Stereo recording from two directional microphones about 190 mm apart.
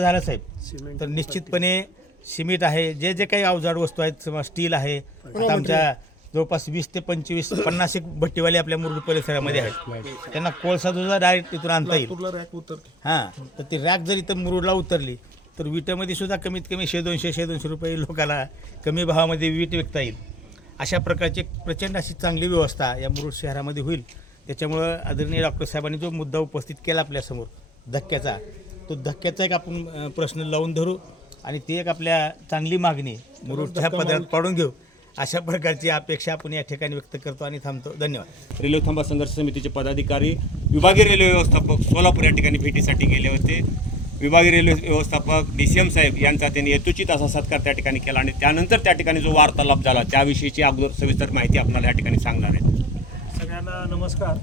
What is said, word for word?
झालं साहेब तर निश्चितपणे सिमेंट आहे, जे जे काही अवजाड वस्तू आहेत, स्टील आहे, आता आमच्या जवळपास वीस ते पंचवीस पन्नास एक भट्टीवाले आपल्या मुरुड परिसरामध्ये आहेत. त्यांना कोळसा सुद्धा डायरेक्ट तिथून आणता येईल. हां, तर ती रॅक जर इथं मुरुडला उतरली तर विटेमध्ये सुद्धा कमीत कमी शे दोनशे शे दोनशे रुपये लोकांना कमी भावामध्ये वीट विकता येईल. अशा प्रकारची प्रचंड अशी चांगली व्यवस्था या मुरुड शहरामध्ये होईल. त्याच्यामुळं आदरणीय डॉक्टर साहेबांनी जो मुद्दा उपस्थित केला आपल्यासमोर धक्क्याचा, तो धक्क्याचा एक आपण प्रश्न लावून धरू आणि ती एक आपल्या चांगली मागणी मुरुडच्या पदरात पाडून घेऊ, अशा प्रकारची अपेक्षा आपण या ठिकाणी व्यक्त करतो आणि थांबतो. धन्यवाद. रेल्वे थांबा संघर्ष समितीचे पदाधिकारी विभागीय रेल्वे व्यवस्थापक सोलापूर या ठिकाणी भेटीसाठी गेले होते. विभागीय रेल्वे व्यवस्थापक डी सी एम साहेब यांचा त्यांनी यथोचित असा सत्कार त्या ठिकाणी केला आणि त्यानंतर त्या ठिकाणी जो वार्तालाप झाला त्याविषयीची अगोदर सविस्तर माहिती आपल्याला या ठिकाणी सांगणार आहे. सगळ्यांना नमस्कार.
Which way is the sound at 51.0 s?
60° left (ahead or behind).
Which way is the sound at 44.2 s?
40° left (ahead or behind).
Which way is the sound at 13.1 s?
20° left (ahead or behind).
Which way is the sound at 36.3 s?
15° left (ahead or behind).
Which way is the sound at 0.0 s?
15° left (ahead or behind).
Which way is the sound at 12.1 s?
25° right (ahead or behind).